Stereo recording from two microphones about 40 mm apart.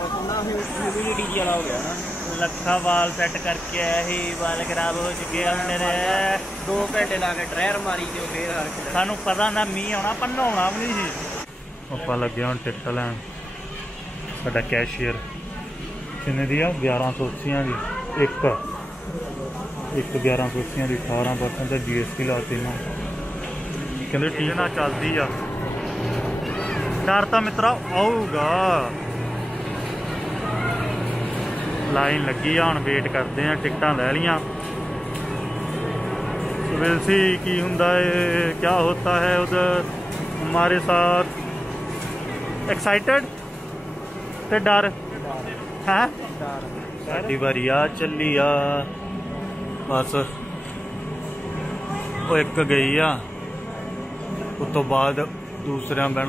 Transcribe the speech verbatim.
भी D G वाला हो गया ना। लखा वाल सैट करके आया ही, वाल खराब हो चुके हैं। दो घंटे ला के ड्रायर मारी जो फिर हर सानू पता ना मीह आना, पर नहाना भी नहीं सी। आपां लगे हुण टिकट लैन। साडा कैशियर किन्ने दी आ ग्यारह सौ अस्सियां दी एक एक ग्यारह सौ अस्सियां दी अठारह परसेंट जी एस टी लाती ना। कहते टीन ना चलती आ, डर तो मित्रा आऊगा। लाइन लगी आ, हुण वेट करते हैं। टिकटां लै लियां, विल सी की हुंदा है, क्या होता है उधर हमारे साथ। एक्साइटेड ते डर है। साडी बारी आ चली आ बस। वो एक गई आ, उस तो बाद दूसरे बहना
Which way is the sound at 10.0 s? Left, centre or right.
Left.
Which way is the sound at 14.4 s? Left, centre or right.
Left.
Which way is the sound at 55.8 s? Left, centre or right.
Left.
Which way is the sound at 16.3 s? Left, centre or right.
Centre.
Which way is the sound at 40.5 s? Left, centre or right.
Left.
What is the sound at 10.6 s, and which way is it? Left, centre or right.
Speech, left.